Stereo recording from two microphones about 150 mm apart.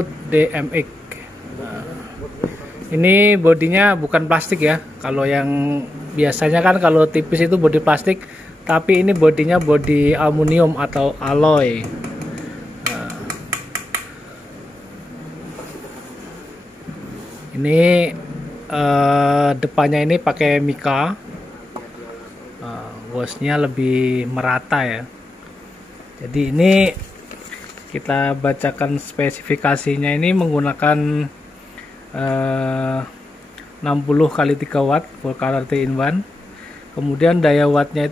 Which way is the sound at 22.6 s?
Centre (ahead or behind).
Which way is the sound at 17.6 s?
10° right (ahead or behind).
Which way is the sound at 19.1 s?
Centre (ahead or behind).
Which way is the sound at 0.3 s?
10° right (ahead or behind).